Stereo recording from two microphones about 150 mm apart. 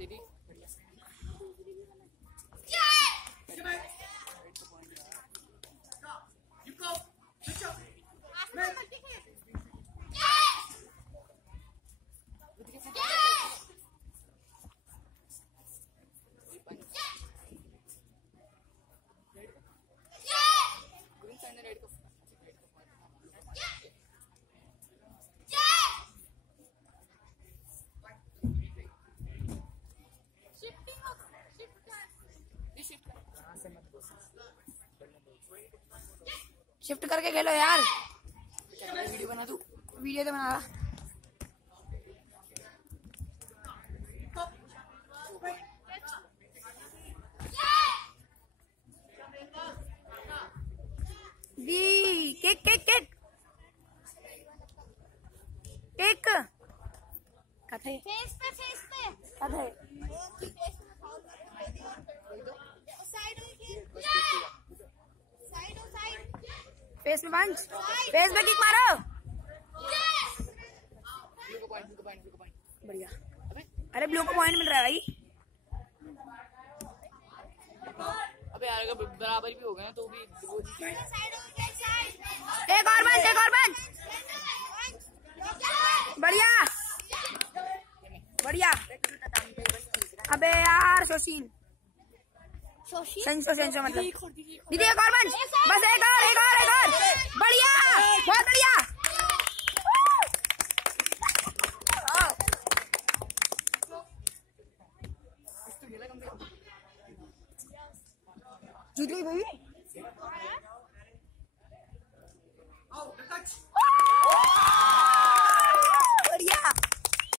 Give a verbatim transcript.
Jadi shift करके खेलो यार। Video बना तू, वीडियो तो बना रहा। दी किक किक किक किक कथे फेस पे फेस पे कथे साइड साइड साइड फेस में पंच, फेस में किक मारो। बढ़िया। अरे ब्लू को पॉइंट मिल रहा है भाई। अबे यार अगर बराबर भी हो गए ना तो भी एक और पंच, एक और पंच। बढ़िया बढ़िया। अबे यार शोशीन सेंसो सेंसो मतलब दीदी एक और पंच, बस एक और एक और एक और। बढ़िया बहुत बढ़िया। जीत गई भाई। बढ़िया।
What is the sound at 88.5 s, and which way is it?
Speech, 5° right (ahead or behind).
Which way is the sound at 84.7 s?
65° right (ahead or behind).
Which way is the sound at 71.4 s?
60° right (ahead or behind).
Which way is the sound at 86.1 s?
15° right (ahead or behind).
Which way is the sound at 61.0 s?
60° right (ahead or behind).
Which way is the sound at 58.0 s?
40° left (ahead or behind).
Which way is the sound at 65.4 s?
65° right (ahead or behind).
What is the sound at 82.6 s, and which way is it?
Speech, 10° right (ahead or behind).